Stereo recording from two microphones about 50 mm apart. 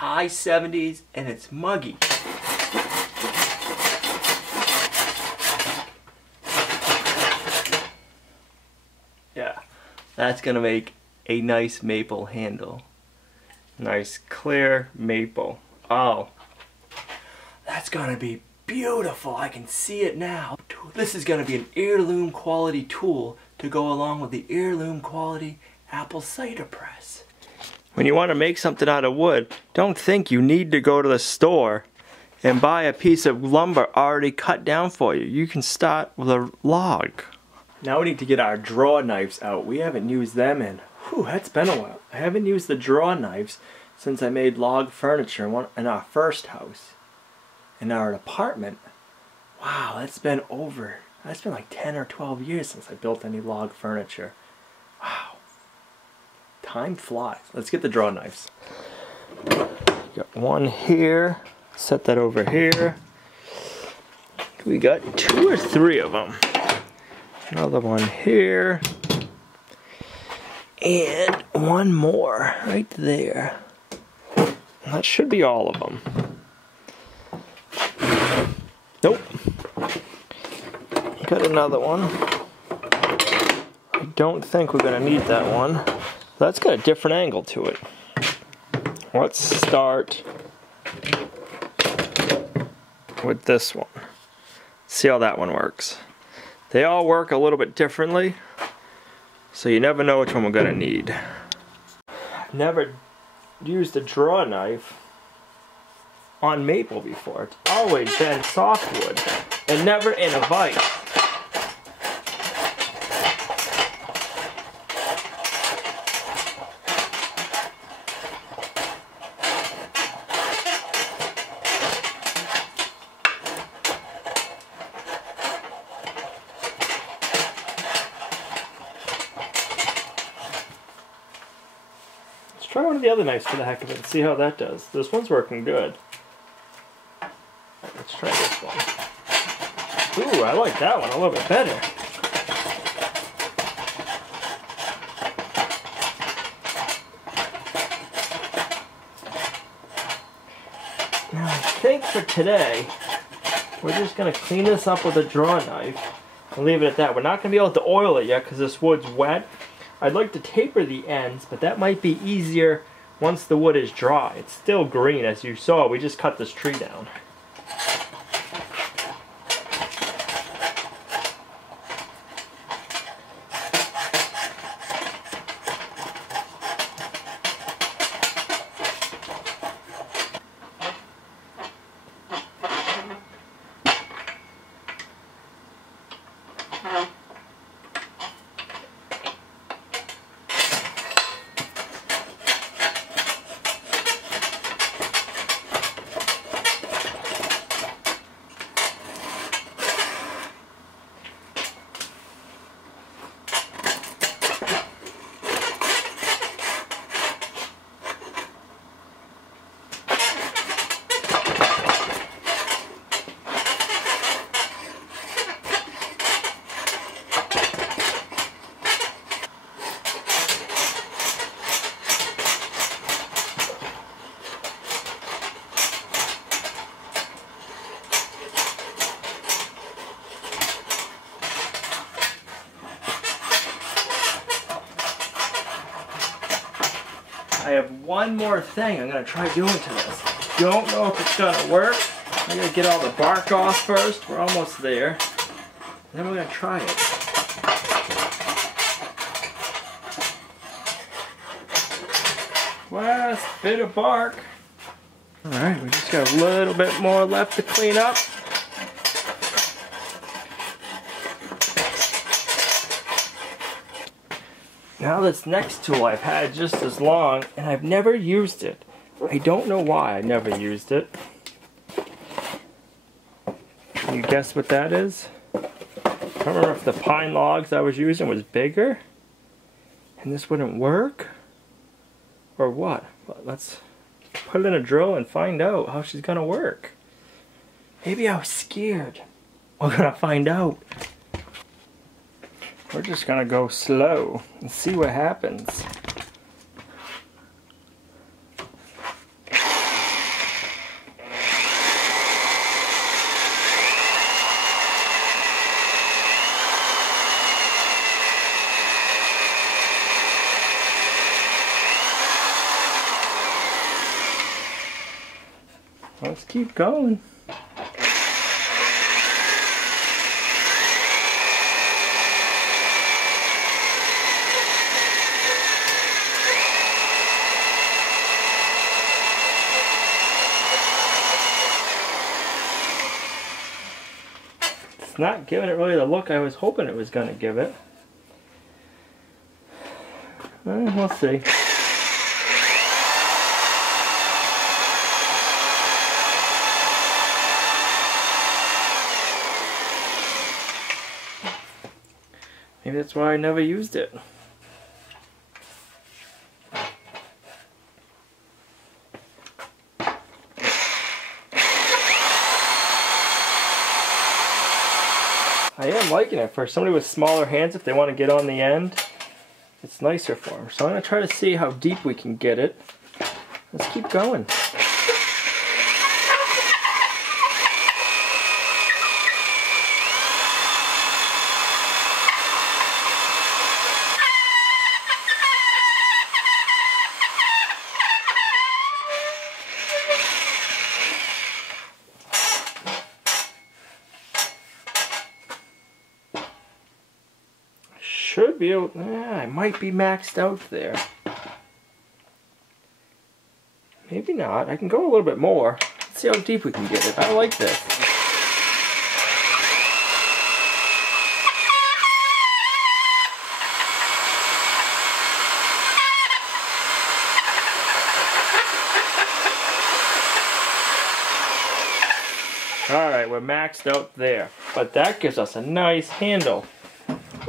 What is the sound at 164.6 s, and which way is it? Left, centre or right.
Speech, left.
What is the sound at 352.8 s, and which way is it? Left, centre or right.
Speech, right.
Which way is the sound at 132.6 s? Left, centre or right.
Left.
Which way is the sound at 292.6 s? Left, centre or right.
Right.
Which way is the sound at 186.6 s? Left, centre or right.
Right.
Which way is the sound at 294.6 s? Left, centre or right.
Right.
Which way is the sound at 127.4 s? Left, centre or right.
Right.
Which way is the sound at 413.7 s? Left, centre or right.
Right.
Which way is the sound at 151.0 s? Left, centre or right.
Right.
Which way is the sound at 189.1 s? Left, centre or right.
Right.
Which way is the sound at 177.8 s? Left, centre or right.
Right.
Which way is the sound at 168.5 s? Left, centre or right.
Centre.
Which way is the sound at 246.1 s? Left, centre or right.
Centre.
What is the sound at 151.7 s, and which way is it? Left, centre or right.
Dishes, centre.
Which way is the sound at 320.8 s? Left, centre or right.
Right.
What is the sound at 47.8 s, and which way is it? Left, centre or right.
Speech, centre.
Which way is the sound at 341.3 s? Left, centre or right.
Right.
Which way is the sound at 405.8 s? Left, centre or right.
Right.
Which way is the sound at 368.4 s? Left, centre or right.
Right.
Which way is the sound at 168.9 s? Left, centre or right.
Right.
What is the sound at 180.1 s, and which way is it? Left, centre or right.
Filing, right.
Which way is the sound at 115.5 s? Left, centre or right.
Right.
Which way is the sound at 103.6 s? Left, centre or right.
Left.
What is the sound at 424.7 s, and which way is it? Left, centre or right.
Speech, centre.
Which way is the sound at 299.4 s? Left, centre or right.
Right.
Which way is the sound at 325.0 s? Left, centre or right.
Right.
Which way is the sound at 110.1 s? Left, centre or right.
Left.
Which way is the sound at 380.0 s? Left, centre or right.
Right.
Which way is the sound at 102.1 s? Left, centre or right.
Left.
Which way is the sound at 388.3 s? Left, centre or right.
Left.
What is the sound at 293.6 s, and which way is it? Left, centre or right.
Speech, right.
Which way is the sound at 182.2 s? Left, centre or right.
Centre.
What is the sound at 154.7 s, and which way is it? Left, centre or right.
Speech, left.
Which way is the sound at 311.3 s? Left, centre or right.
Right.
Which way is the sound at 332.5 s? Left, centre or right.
Right.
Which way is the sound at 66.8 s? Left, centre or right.
Centre.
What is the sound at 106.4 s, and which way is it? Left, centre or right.
Speech, left.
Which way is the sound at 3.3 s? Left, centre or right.
Centre.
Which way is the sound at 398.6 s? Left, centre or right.
Right.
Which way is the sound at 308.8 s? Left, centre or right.
Right.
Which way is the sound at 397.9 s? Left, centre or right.
Right.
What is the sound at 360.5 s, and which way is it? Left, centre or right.
Tools, right.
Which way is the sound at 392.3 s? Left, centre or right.
Left.